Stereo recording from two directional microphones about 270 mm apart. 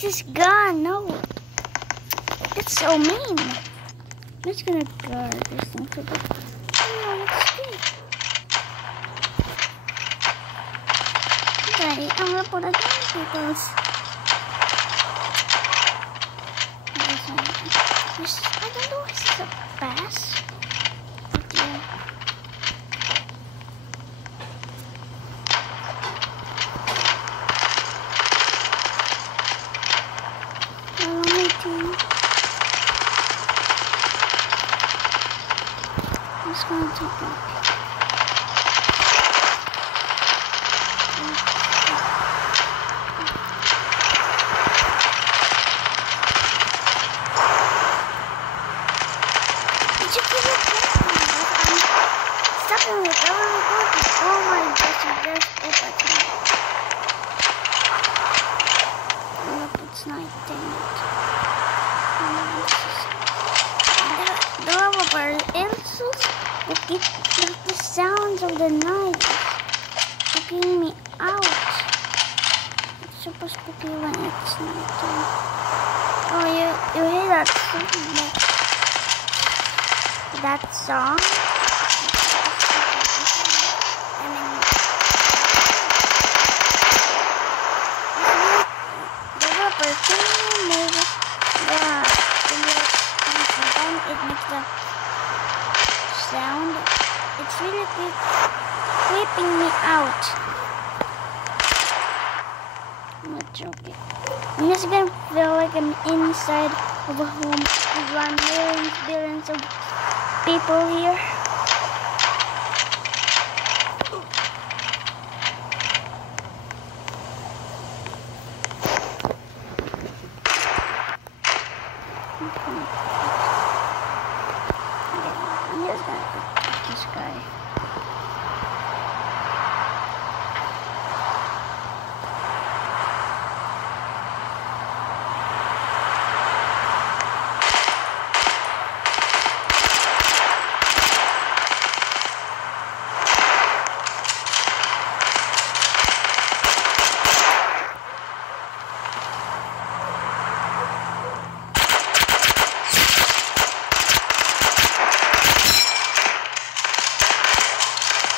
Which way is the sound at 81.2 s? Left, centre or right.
Left.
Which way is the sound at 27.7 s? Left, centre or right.
Left.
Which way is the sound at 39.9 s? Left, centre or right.
Left.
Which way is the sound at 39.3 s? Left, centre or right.
Left.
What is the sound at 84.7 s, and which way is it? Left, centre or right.
Firecracker, left.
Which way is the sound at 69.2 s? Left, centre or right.
Left.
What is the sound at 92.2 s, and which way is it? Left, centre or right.
Music, left.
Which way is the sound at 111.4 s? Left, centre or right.
Left.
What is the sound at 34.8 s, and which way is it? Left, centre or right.
Wood, left.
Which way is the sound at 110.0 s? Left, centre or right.
Left.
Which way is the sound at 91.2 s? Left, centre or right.
Left.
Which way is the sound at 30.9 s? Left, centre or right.
Left.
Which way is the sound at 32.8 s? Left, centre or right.
Left.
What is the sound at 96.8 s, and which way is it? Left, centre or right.
Whip, left.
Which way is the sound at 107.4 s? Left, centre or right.
Left.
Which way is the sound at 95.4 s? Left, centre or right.
Left.